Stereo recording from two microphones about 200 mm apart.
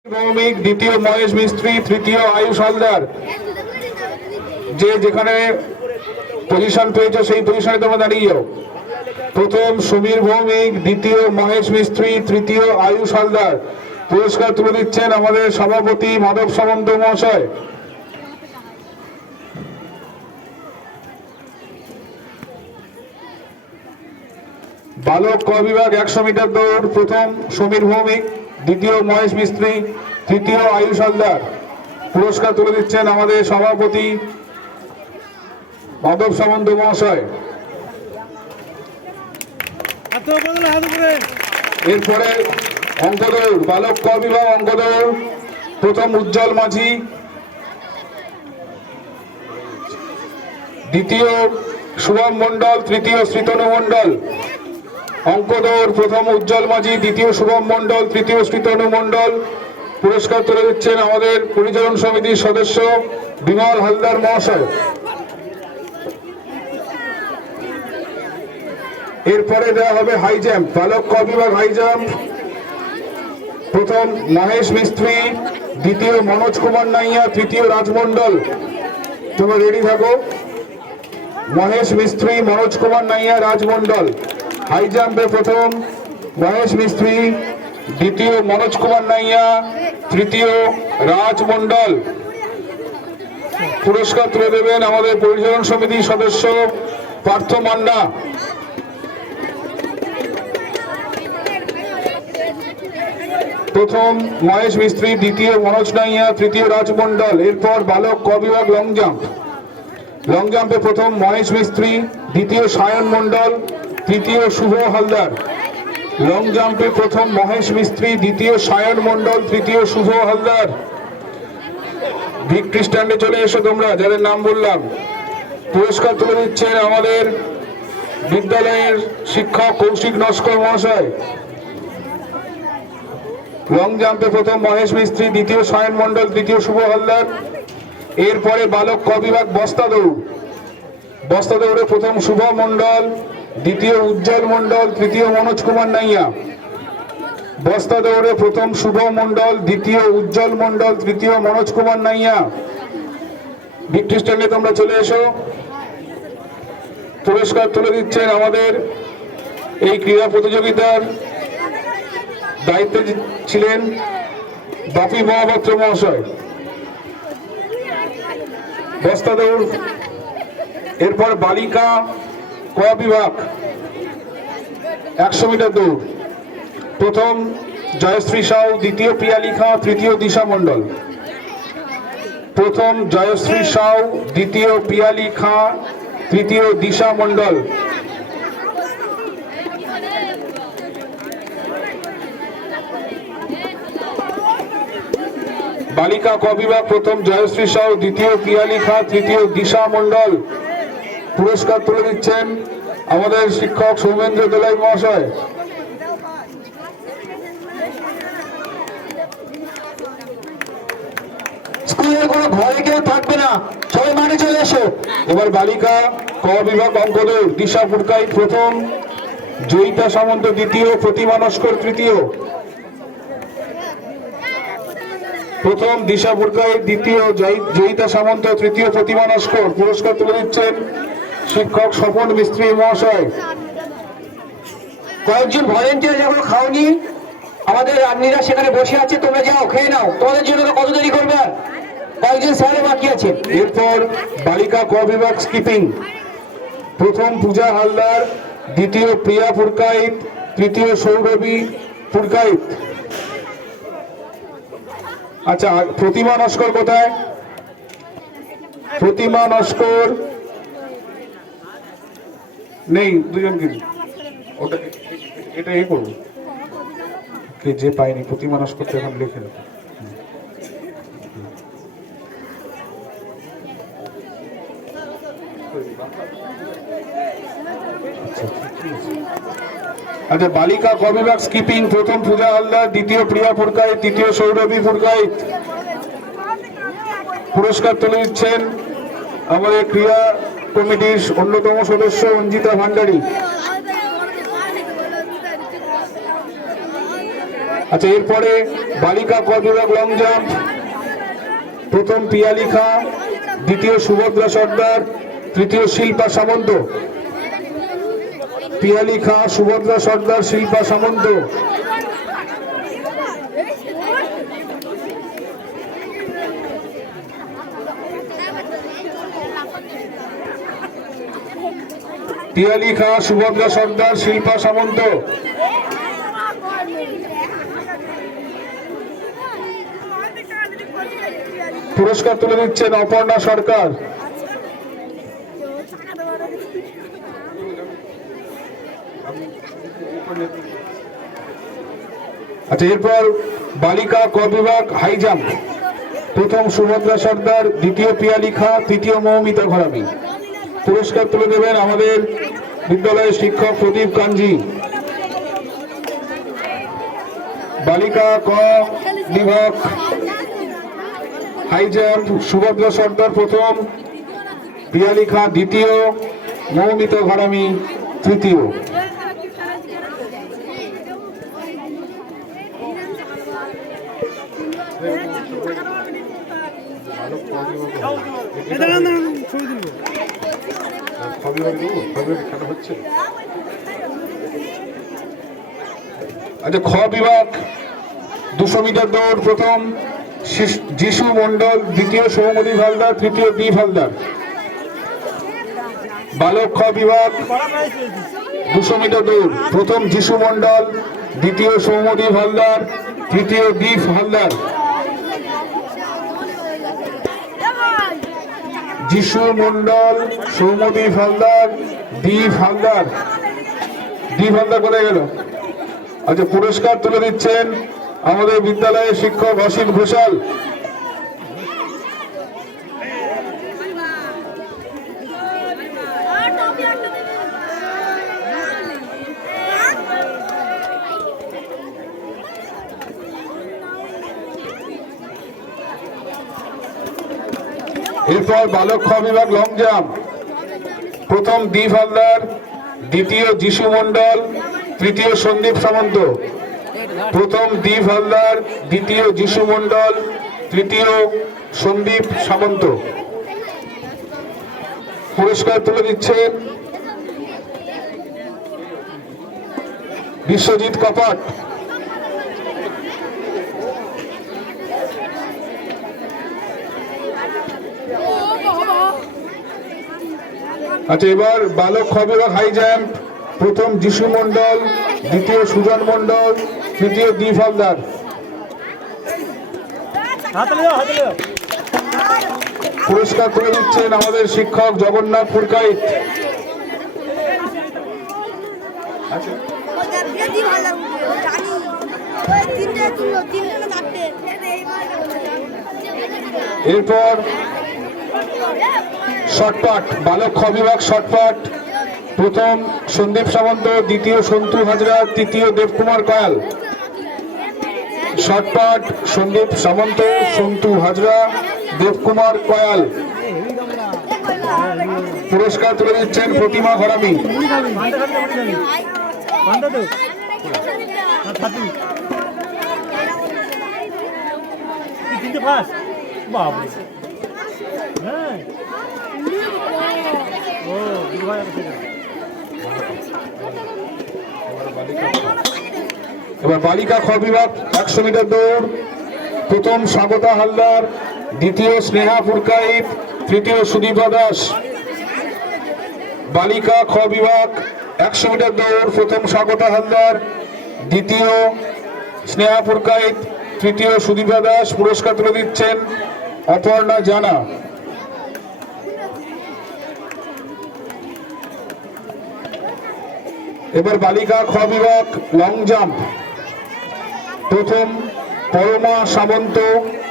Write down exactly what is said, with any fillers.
ভৌমিক, দ্বিতীয় মহেশ মিস্ত্রি, তৃতীয় আয়ুষ হালদার। যে যেখানে পজিশন পেয়েছো সেই পজিশনে তোমরা দাঁড়িয়ে যাও। প্রথম সমীর ভৌমিক, দ্বিতীয় মহেশ মিস্ত্রি, তৃতীয় আয়ুষ হালদার। পুরস্কার তুলে দিচ্ছেন আমাদের সভাপতি মাধব সামন্ত মহাশয়। বালক ক বিভাগ একশো মিটার দৌড়, প্রথম সমীর ভৌমিক, দ্বিতীয় মহেশ মিস্ত্রি, তৃতীয় আয়ুষ হালদার। পুরস্কার তুলে দিচ্ছেন আমাদের সভাপতি মাধব সামন্ত মহাশয়। এরপরে অঙ্ক দৌড়, বালক ক বিভাগ অঙ্ক দৌড়, প্রথম উজ্জ্বল মাঝি, দ্বিতীয় শুভম মন্ডল, তৃতীয় শ্রীতনু মন্ডল। অঙ্ক দৌড়, প্রথম উজ্জ্বল মাঝি, দ্বিতীয় শুভম মন্ডল, তৃতীয় শ্রীতনু মন্ডল। পুরস্কার তুলে দিচ্ছেন আমাদের পরিচালন সমিতির সদস্য বিমল হালদার মহাশয়। এরপরে দেওয়া হবে হাই জাম্প, বালক ক বিভাগ হাই জাম্প, প্রথম মহেশ মিস্ত্রি, দ্বিতীয় মনোজ কুমার নাইয়া, তৃতীয় রাজমন্ডল। তোমরা রেডি থাকো। মহেশ মিস্ত্রি, মনোজ কুমার নাইয়া, রাজমন্ডল। হাই জাম্পে প্রথম মহেশ মিস্ত্রি, দ্বিতীয় মনোজ কুমার নাইয়া, তৃতীয় রাজমন্ডল। পুরস্কার তুলে দেবেন আমাদের পরিচালন সমিতির সদস্য পার্থ মান্না। প্রথম মহেশ মিস্ত্রি, দ্বিতীয় মনোজ নাইয়া, তৃতীয় রাজমন্ডল। এরপর বালক ক বিভাগ লং জাম্প, লং জাম্পে প্রথম মহেশ মিস্ত্রি, দ্বিতীয় সায়ন মন্ডল, তৃতীয় শুভ হালদার। লং জাম্পে প্রথম মহেশ মিস্ত্রি, দ্বিতীয় সায়ন মন্ডল, তৃতীয় শুভ হালদার। ভিক্টরি স্ট্যান্ডে চলে এসো তোমরা যাদের নাম বললাম। পুরস্কার তুলে দিচ্ছেন আমাদের বিদ্যালয়ের শিক্ষক কৌশিক নস্কর মহাশয়। লং জাম্পে প্রথম মহেশ মিস্ত্রি, দ্বিতীয় সায়ন মন্ডল, তৃতীয় শুভ হালদার। এরপরে বালক ক বিভাগ বস্তা দৌড়, বস্তা দৌড়ে প্রথম শুভ মন্ডল, দ্বিতীয় উজ্জ্বল মন্ডল, তৃতীয় মনোজ কুমার নাইয়া। বস্তা দৌড়ে প্রথম শুভ মন্ডল, দ্বিতীয় উজ্জ্বল মন্ডল, তৃতীয় মনোজ কুমার নাইয়া। ভিক্টরি স্ট্যান্ডে তোমরা চলে এসো। পুরস্কার তুলে দিচ্ছেন আমাদের এই ক্রীড়া প্রতিযোগিতার দায়িত্বে ছিলেন বাপি মহাপাত্র মহাশয়। বস্তা দৌড়। এরপর বালিকা ক বিভাগ একশো মিটার দৌড়, প্রথম জয়শ্রী সাউ, দ্বিতীয় পিয়ালি খাঁ, তৃতীয় দিশা মন্ডল। প্রথম জয়শ্রী সাউ, দ্বিতীয় পিয়ালি খাঁ, তৃতীয় দিশা মন্ডল। বালিকা ক বিভাগ প্রথম জয়শ্রী সাউ, দ্বিতীয় পিয়ালি খাঁ, তৃতীয় দিশা মন্ডল। পুরস্কার তুলে দিচ্ছেন আমাদের শিক্ষক সৌমেন্দ্র দোলাই মহাশয়। স্কুলের কোনো ঘরে কেউ থাকবে না, সবাই মাঠে চলে এসো। এবার বালিকা ক বিভাগ অঙ্ক দৌড়, দিশা পুরকাইত প্রথম, জয়িতা সামন্ত দ্বিতীয়, প্রতিমা নস্কর তৃতীয়। প্রথম দিশা পুরকাইত, দ্বিতীয় জয়িতা সামন্ত, তৃতীয় প্রতিমা নস্কর। পুরস্কার তুলে দিচ্ছেন শিক্ষক স্বপন মিস্ত্রি মহাশয়। কয়েকজন ভলেন্টিয়ার যেগুলো খাওনি, আমাদের রান্নিরা সেখানে বসে আছে, তোমরা যাও খেয়ে নাও, তোমাদের জন্য কত দেরি করবে, কয়েকজন স্যারে বাকি আছে। এরপর বালিকা ক বিভাগ স্কিপিং, প্রথম পূজা হালদার, দ্বিতীয় প্রিয়া পুরকাইত, তৃতীয় সৌরভী পুরকাইত। আচ্ছা, প্রতিমা নস্কর কোথায়? প্রতিমা নস্কর নেই, দুজনকে ওটা এটা এই করবো, যে পাইনি প্রতিমা নস্কর এখন লিখে দেবো। আচ্ছা, বালিকা ক বিভাগ স্কিপিং, প্রথম পূজা হালদার, দ্বিতীয় প্রিয়া পুরকাইত, তৃতীয় সৌরভী পুরকাইত। পুরস্কার তুলে দিচ্ছেন আমাদের ক্রীড়া কমিটির অন্যতম সদস্য অঞ্জিতা ভান্ডারী। আচ্ছা, এরপরে বালিকা কর্মবিভাগ লং জাম্প, প্রথম পিয়ালিখা, দ্বিতীয় সুভদ্রা সর্দার, তৃতীয় শিল্পা সামন্ত। পিয়ালিখা, সুভদ্রা সর্দার, শিল্পা সামন্ত। পিয়ালিখা, সুভদ্রা সর্দার, শিল্পা সামন্ত। পুরস্কার তুলে দিচ্ছেন অপর্ণা সরকার। আচ্ছা, এরপর বালিকা ক বিভাগ হাই জাম্প, প্রথম সুভদ্রা সর্দার, দ্বিতীয় পিয়ালিখা, তৃতীয় মৌমিতা ঘরামি। পুরস্কার তুলে দেবেন আমাদের বিদ্যালয়ের শিক্ষক প্রদীপ কাঞ্জি। বালিকা ক বিভাগ হাই জাম্প, সুভদ্রা সর্দার প্রথম, পিয়ালিখা দ্বিতীয়, মৌমিতা ঘরামি তৃতীয়। আচ্ছা, খ বিভাগ দুশো মিটার দৌড়, প্রথম যিশু মন্ডল, দ্বিতীয় সৌমদী হালদার, তৃতীয় দীপ হালদার। বালক খ বিভাগ দুশো মিটার দৌড়, প্রথম যিশু মন্ডল, দ্বিতীয় সৌমদী হালদার, তৃতীয় দীপ হালদার। যিশু মন্ডল, সৌমদী হালদার, দীপ হালদার। দীপ হালদার কোথায় গেল? আচ্ছা, পুরস্কার তুলে দিচ্ছেন আমাদের বিদ্যালয়ের শিক্ষক অসিত ঘোষাল। এরপর বালক খ বিভাগ লং জাম্প, প্রথম দীপ হালদার, দ্বিতীয় যিশু মন্ডল, তৃতীয় সন্দীপ সামন্ত। প্রথম দীপ হালদার, দ্বিতীয় যিশু মন্ডল, তৃতীয় সন্দীপ সামন্ত। পুরস্কার তুলে দিচ্ছেন বিশ্বজিৎ কাপাট। আচ্ছা, এবার বালক খ বিভাগ হাই জাম্প, প্রথম যিশু মন্ডল, দ্বিতীয় সুজন মন্ডল, তৃতীয় দীপ হালদার। পুরস্কার করে দিচ্ছেন আমাদের শিক্ষক জগন্নাথ পুরকাইত। এরপর শর্টপাট, বালক খ বিভাগ শর্টপাট, প্রথম সন্দীপ সামন্ত, দ্বিতীয় সন্তু হাজরা, তৃতীয় দেবকুমার কয়াল। শর্টপাট, সন্দীপ সামন্ত, সন্তু হাজরা, দেবকুমার কয়াল। পুরস্কার তুলে দিচ্ছেন প্রতিমা ঘরামি। এবার বালিকা খ বিভাগ একশো মিটার দৌড়, প্রথম স্বাগতা হালদার, দ্বিতীয় স্নেহা পুরকাইত, তৃতীয় সুদীপা দাস। বালিকা খ বিভাগ একশো মিটার দৌড়, প্রথম স্বাগতা হালদার, দ্বিতীয় স্নেহা পুরকাইত, তৃতীয় সুদীপা দাস। পুরস্কার তুলে দিচ্ছেন অপর্ণা জানা। এবার বালিকা খ বিভাগ লং জাম্প, প্রথম পরমা সামন্ত,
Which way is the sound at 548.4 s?
55° right (ahead or behind).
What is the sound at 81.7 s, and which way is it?
A man's voice, 25° right (ahead or behind).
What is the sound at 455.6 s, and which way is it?
A man's voice, 20° right (ahead or behind).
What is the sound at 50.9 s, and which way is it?
A man's voice, 25° right (ahead or behind).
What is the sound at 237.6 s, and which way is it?
A man's voice, 30° right (ahead or behind).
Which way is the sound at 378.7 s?
45° left (ahead or behind).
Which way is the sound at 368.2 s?
20° right (ahead or behind).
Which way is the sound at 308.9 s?
20° right (ahead or behind).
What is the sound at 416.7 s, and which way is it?
A man's voice, 20° right (ahead or behind).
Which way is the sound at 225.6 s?
30° right (ahead or behind).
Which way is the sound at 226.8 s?
55° right (ahead or behind).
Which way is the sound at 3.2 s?
45° left (ahead or behind).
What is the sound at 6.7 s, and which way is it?
A man's voice, 20° right (ahead or behind).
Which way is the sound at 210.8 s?
60° left (ahead or behind).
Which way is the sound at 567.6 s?
25° right (ahead or behind).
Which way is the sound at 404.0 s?
55° left (ahead or behind).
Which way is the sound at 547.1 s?
40° right (ahead or behind).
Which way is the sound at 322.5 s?
55° right (ahead or behind).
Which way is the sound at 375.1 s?
60° left (ahead or behind).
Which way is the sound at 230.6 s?
20° right (ahead or behind).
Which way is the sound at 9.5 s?
20° right (ahead or behind).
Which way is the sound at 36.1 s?
25° right (ahead or behind).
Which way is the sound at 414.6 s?
25° right (ahead or behind).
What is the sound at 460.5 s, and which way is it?
A man's voice, 25° right (ahead or behind).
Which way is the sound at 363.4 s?
35° left (ahead or behind).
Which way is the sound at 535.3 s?
30° right (ahead or behind).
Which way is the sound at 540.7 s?
30° left (ahead or behind).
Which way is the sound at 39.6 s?
45° left (ahead or behind).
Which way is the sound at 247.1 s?
25° right (ahead or behind).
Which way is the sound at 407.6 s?
10° left (ahead or behind).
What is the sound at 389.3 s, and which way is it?
A man's voice, 55° right (ahead or behind).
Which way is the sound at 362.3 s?
55° left (ahead or behind).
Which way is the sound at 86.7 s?
25° right (ahead or behind).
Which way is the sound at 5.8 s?
45° left (ahead or behind).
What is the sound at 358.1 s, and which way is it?
A man's voice, 40° left (ahead or behind).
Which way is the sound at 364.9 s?
15° left (ahead or behind).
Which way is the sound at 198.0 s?
5° left (ahead or behind).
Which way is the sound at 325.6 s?
30° right (ahead or behind).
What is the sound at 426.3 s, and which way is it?
Chatter, 60° left (ahead or behind).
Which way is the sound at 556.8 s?
25° right (ahead or behind).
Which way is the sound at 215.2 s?
25° right (ahead or behind).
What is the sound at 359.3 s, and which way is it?
A man's voice, 55° left (ahead or behind).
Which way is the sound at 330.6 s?
55° left (ahead or behind).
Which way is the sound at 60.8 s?
25° right (ahead or behind).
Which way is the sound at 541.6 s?
60° left (ahead or behind).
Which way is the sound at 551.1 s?
20° right (ahead or behind).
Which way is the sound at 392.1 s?
45° right (ahead or behind).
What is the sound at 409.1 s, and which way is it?
A man's voice, 50° left (ahead or behind).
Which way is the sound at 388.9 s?
35° right (ahead or behind).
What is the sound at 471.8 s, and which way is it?
A man's voice, 20° right (ahead or behind).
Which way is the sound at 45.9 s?
25° right (ahead or behind).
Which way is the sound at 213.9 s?
25° right (ahead or behind).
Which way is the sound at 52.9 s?
5° left (ahead or behind).